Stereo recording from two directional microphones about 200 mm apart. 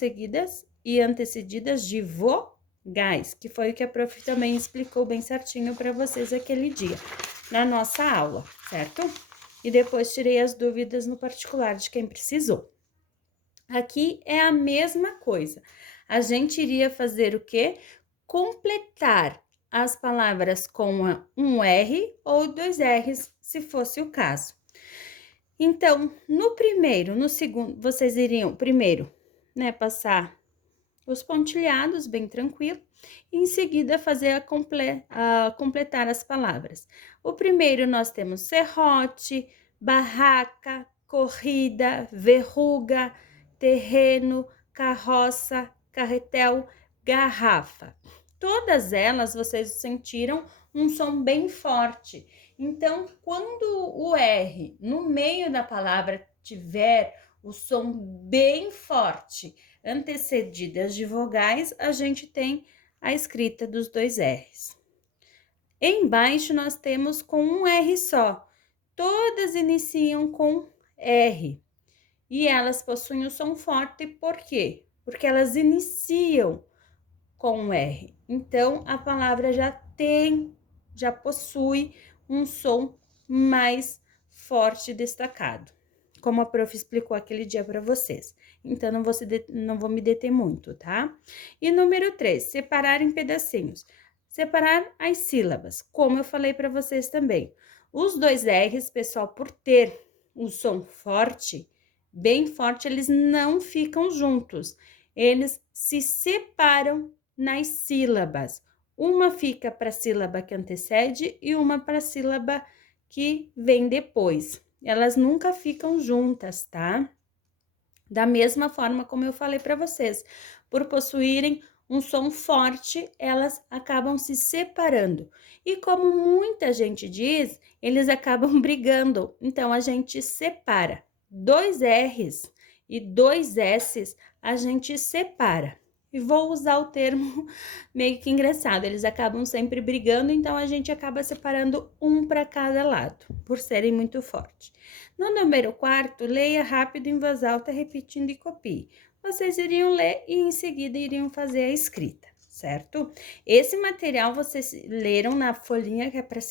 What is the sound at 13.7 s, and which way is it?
Speech, 40° left (ahead or behind).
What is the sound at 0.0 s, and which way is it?
Speech, 45° left (ahead or behind).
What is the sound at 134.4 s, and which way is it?
A woman's voice, 40° left (ahead or behind).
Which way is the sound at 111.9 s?
40° left (ahead or behind).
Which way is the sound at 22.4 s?
45° left (ahead or behind).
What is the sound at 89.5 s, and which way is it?
Speech, 40° left (ahead or behind).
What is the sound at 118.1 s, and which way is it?
Speech, 40° left (ahead or behind).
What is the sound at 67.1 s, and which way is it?
A woman's voice, 45° left (ahead or behind).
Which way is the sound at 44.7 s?
40° left (ahead or behind).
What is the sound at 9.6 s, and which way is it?
Speech, 40° left (ahead or behind).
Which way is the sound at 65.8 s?
45° left (ahead or behind).